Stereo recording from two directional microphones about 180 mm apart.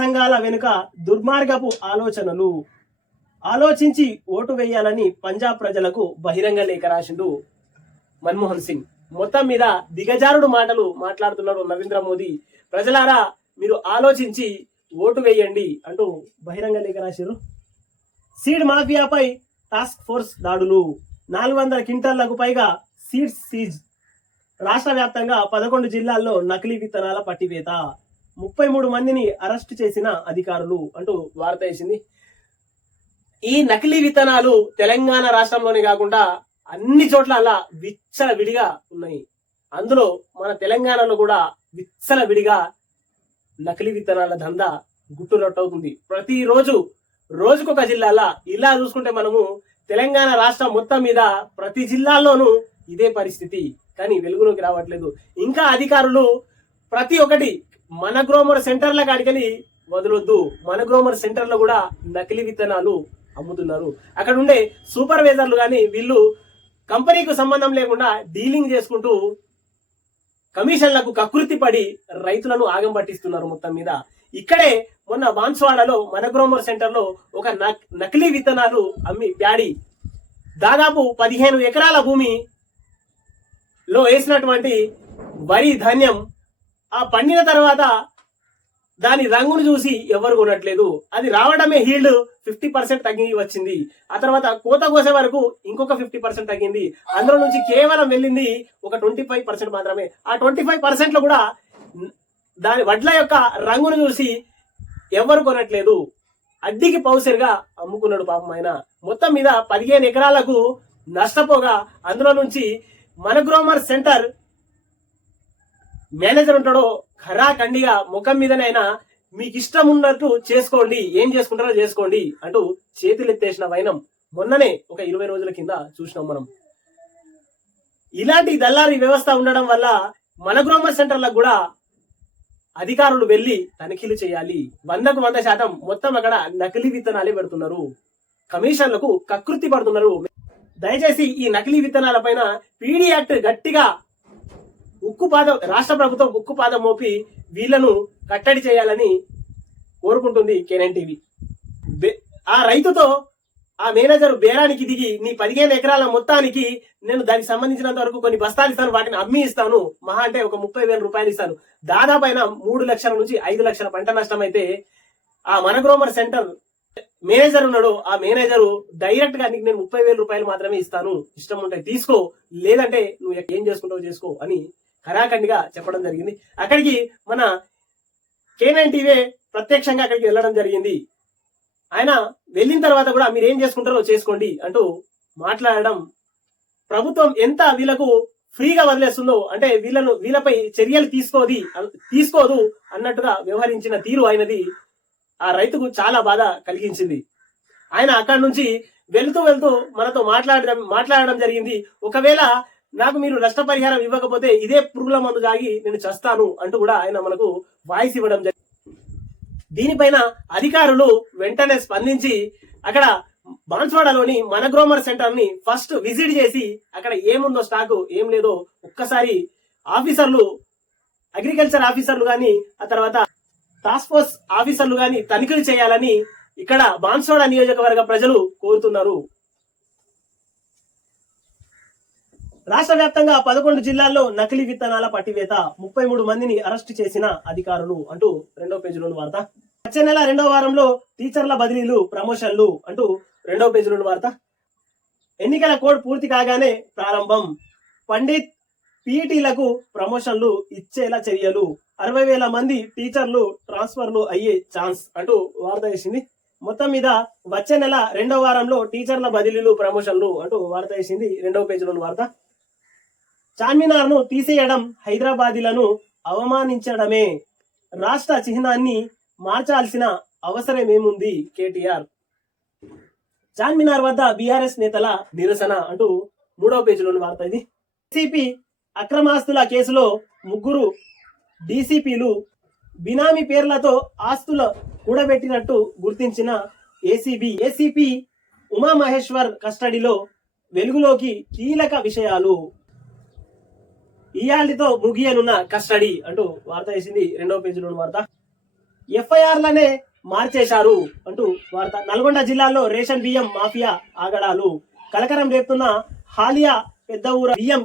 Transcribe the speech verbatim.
సంఘాల వెనుక దుర్మార్గపు ఆలోచనలు ఆలోచించి ఓటు వేయాలని పంజాబ్ ప్రజలకు బహిరంగ లేఖ రాసిండు మన్మోహన్ సింగ్. మొత్తం మీద దిగజారుడు మాటలు మాట్లాడుతున్నారు నరేంద్ర మోదీ. ప్రజలారా మీరు ఆలోచించి ఓటు వేయండి అంటూ బహిరంగ లేఖ రాశారు. సీడ్ మాఫియాపై టాస్క్ ఫోర్స్ దాడులు. నాలుగు వందల క్వింటాళ్లకు పైగా సీడ్స్ సీజ్. రాష్ట్ర వ్యాప్తంగా పదకొండు జిల్లాల్లో నకిలీ విత్తనాల పట్టివేత. ముప్పై మూడు మందిని అరెస్టు చేసిన అధికారులు అంటూ వార్త వేసింది. ఈ నకిలీ విత్తనాలు తెలంగాణ రాష్ట్రంలోనే కాకుండా అన్ని చోట్ల అలా విచ్చల విడిగా ఉన్నాయి. అందులో మన తెలంగాణలో కూడా విచ్చల విడిగా నకిలీ విత్తనాల దందా గుట్టురట్టవుతుంది. ప్రతిరోజు రోజుకొక జిల్లాల ఇలా చూసుకుంటే మనము తెలంగాణ రాష్ట్రం మొత్తం మీద ప్రతి జిల్లాల్లోనూ ఇదే పరిస్థితి. కానీ వెలుగులోకి రావట్లేదు. ఇంకా అధికారులు ప్రతి ఒక్కటి మన గ్రోమర్ సెంటర్ల కాడికెళ్ళి వదలొద్దు. మన గ్రోమర్ సెంటర్లో కూడా నకిలీ విత్తనాలు అమ్ముతున్నారు. అక్కడ ఉండే సూపర్వైజర్లు కానీ వీళ్ళు కంపెనీకి సంబంధం లేకుండా డీలింగ్ చేసుకుంటూ కమిషన్లకు కకృతి పడి రైతులను ఆగం పట్టిస్తున్నారు మొత్తం మీద. ఇక్కడే మొన్న బాన్స్వాడలో మన గ్రోమర్ సెంటర్ లో ఒక నకిలీ విత్తనాలు అమ్మి ప్యాడి దాదాపు పదిహేను ఎకరాల భూమి లో వేసినటువంటి వరి ధాన్యం ఆ పండిన తర్వాత దాని రంగును చూసి ఎవరు కొనట్లేదు. అది రావడమే హీల్డ్ ఫిఫ్టీ పర్సెంట్ తగ్గి వచ్చింది. ఆ తర్వాత కోత కోసే వరకు ఇంకొక ఫిఫ్టీ పర్సెంట్ తగ్గింది. అందులో నుంచి కేవలం వెళ్ళింది ఒక ట్వంటీ ఫైవ్ పర్సెంట్ మాత్రమే. ఆ ట్వంటీ ఫైవ్ పర్సెంట్ లో కూడా దాని వడ్ల యొక్క రంగును చూసి ఎవరు కొనట్లేదు. అడ్డికి పౌసరిగా అమ్ముకున్నాడు పాపం ఆయన. మొత్తం మీద పదిహేను ఎకరాలకు నష్టపోగా అందులో నుంచి మన గ్రోమర్ సెంటర్ మేనేజర్ ఉంటాడో ఖరాఖండిగా ముఖం మీదనైనా మీకు ఇష్టం ఉన్నట్టు చేసుకోండి, ఏం చేసుకుంటారో చేసుకోండి అంటూ చేతులెత్తేసిన వైనం మొన్ననే ఒక ఇరవై రోజుల కింద చూసినాం మనం. ఇలాంటి దల్లారీ వ్యవస్థ ఉండడం వల్ల మన గ్రోమర్ సెంటర్లకు కూడా అధికారులు వెళ్లి తనిఖీలు చేయాలి. వందకు వంద శాతం మొత్తం అక్కడ నకిలీ విత్తనాలే పెడుతున్నారు. కమిషన్లకు కకృతి పడుతున్నారు. దయచేసి ఈ నకిలీ విత్తనాల పైన పీడీ యాక్ట్ గట్టిగా ఉక్కుపాదం రాష్ట్ర ప్రభుత్వం ఉక్కుపాదం మోపి వీళ్లను కట్టడి చేయాలని కోరుకుంటుంది కేఎన్ టీవీ. ఆ రైతుతో ఆ మేనేజర్ బేరానికి దిగి నీ పదిహేను ఎకరాల మొత్తానికి నేను దానికి సంబంధించినంత వరకు కొన్ని బస్తాలు ఇస్తాను, వాటిని అమ్మి ఇస్తాను, మహా అంటే ఒక ముప్పై వేల రూపాయలు ఇస్తాను. దాదాపు అయినా మూడు లక్షల నుంచి ఐదు లక్షల పంట నష్టం అయితే ఆ మనగ్రోమర్ సెంటర్ మేనేజర్ ఉన్నాడు, ఆ మేనేజర్ డైరెక్ట్ గా నీకు నేను ముప్పై వేల రూపాయలు మాత్రమే ఇస్తాను, ఇష్టం ఉంటే తీసుకో, లేదంటే నువ్వు ఏం చేసుకుంటావు చేసుకో అని ఖరాఖండిగా చెప్పడం జరిగింది. అక్కడికి మన కే నైన్ టీవీ ప్రత్యక్షంగా అక్కడికి వెళ్ళడం జరిగింది. ఆయన వెళ్ళిన తర్వాత కూడా మీరు ఏం చేసుకుంటారో చేసుకోండి అంటూ మాట్లాడడం, ప్రభుత్వం ఎంత వీళ్ళకు ఫ్రీగా వదిలేస్తుందో, అంటే వీళ్ళను వీళ్ళపై చర్యలు తీసుకోది తీసుకోదు అన్నట్టుగా వ్యవహరించిన తీరు ఆయనది ఆ రైతుకు చాలా బాధ కలిగించింది. ఆయన అక్కడి నుంచి వెళుతూ వెళ్తూ మనతో మాట్లాడడం మాట్లాడడం జరిగింది. ఒకవేళ నాకు మీరు నష్టపరిహారం ఇవ్వకపోతే ఇదే పురుగుల మందు తాగి నేను చస్తాను అంటూ కూడా ఆయన మనకు వాయిస్ ఇవ్వడం జరిగింది. దీనిపైన అధికారులు వెంటనే స్పందించి అక్కడ బాన్స్వాడలోని మనగ్రోమర్ సెంటర్ ని ఫస్ట్ విజిట్ చేసి అక్కడ ఏముందో స్టాకు ఏం లేదో ఒక్కసారి ఆఫీసర్లు, అగ్రికల్చర్ ఆఫీసర్లు గాని ఆ తర్వాత టాస్క్ ఫోర్స్ ఆఫీసర్లు గాని తనిఖీలు చేయాలని ఇక్కడ బాన్స్వాడ నియోజకవర్గ ప్రజలు కోరుతున్నారు. రాష్ట్ర వ్యాప్తంగా పదకొండు జిల్లాల్లో నకిలీ విత్తనాల పట్టివేత, ముప్పై మూడు మందిని అరెస్టు చేసిన అధికారులు అంటూ రెండో పేజీలోని వార్త. వచ్చే నెల రెండో వారంలో టీచర్ల బదిలీలు, ప్రమోషన్లు అంటూ రెండో పేజీలోని వార్త. ఎన్నికల కోడ్ పూర్తి కాగానే ప్రారంభం, పండిత్ పీఈటీలకు ప్రమోషన్లు ఇచ్చేలా చర్యలు, అరవై వేల మంది టీచర్లు ట్రాన్స్ఫర్లు అయ్యే ఛాన్స్ అంటూ వార్త వేసింది. మొత్తం మీద వచ్చే నెల రెండో వారంలో టీచర్ల బదిలీలు, ప్రమోషన్లు అంటూ వార్త వేసింది రెండవ పేజీలోని వార్త. చార్మినార్ ను తీసేయడం హైదరాబాదీలను అవమానించడమే, రాష్ట్ర చిహ్నాన్ని మార్చాల్సిన అవసరమేముంది కేటీఆర్. చార్మినార్ వద్ద బీఆర్ఎస్ నేతల నిరసన అంటూ మూడవ పేజీలోని వార్త ఇది. డీసీపీ అక్రమాస్తుల కేసులో ముగ్గురు డీసీపీలు బినామీ పేర్లతో ఆస్తుల కూడబెట్టినట్టు గుర్తించిన ఏసీబీ. ఏసీపీ ఉమామహేశ్వర్ కస్టడీలో వెలుగులోకి కీలక విషయాలు, ఇయాళ్లతో ముగియనున్న కస్టడీ అంటూ వార్త వేసింది రెండవ పేజీలోని వార్త. ఎఫ్ఐఆర్లనే మార్చేశారు అంటూ వార్త. నల్గొండ జిల్లాలో రేషన్ బియ్యం మాఫియా ఆగడాలు, కలకరం రేపుతున్న హాలియా పెద్ద ఊర బియ్యం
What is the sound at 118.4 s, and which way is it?
A woman's voice, 10° right (ahead or behind).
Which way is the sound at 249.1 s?
5° right (ahead or behind).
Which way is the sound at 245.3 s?
Centre (ahead or behind).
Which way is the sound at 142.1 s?
10° right (ahead or behind).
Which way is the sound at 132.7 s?
10° right (ahead or behind).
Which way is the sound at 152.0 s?
10° right (ahead or behind).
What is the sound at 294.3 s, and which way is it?
A man's voice, 5° right (ahead or behind).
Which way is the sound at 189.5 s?
10° right (ahead or behind).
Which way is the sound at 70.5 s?
10° right (ahead or behind).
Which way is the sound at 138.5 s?
10° right (ahead or behind).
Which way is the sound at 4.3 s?
5° left (ahead or behind).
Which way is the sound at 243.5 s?
10° right (ahead or behind).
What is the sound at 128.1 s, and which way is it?
A woman's voice, 10° right (ahead or behind).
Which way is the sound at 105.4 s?
10° right (ahead or behind).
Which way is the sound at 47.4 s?
10° right (ahead or behind).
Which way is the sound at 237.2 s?
Centre (ahead or behind).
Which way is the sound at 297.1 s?
10° right (ahead or behind).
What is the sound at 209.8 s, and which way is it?
Speech, 10° right (ahead or behind).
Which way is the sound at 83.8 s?
10° right (ahead or behind).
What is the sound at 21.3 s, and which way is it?
A man's voice, centre (ahead or behind).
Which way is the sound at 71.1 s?
10° right (ahead or behind).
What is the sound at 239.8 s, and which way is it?
A man's voice, centre (ahead or behind).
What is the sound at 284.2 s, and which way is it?
Speech, 5° right (ahead or behind).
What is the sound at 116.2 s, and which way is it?
Speech, 10° right (ahead or behind).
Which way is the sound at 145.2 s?
10° right (ahead or behind).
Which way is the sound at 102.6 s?
10° right (ahead or behind).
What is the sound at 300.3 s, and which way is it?
A man's voice, 5° right (ahead or behind).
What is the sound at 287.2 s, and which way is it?
Speech, centre (ahead or behind).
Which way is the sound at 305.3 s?
5° right (ahead or behind).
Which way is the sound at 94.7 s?
10° right (ahead or behind).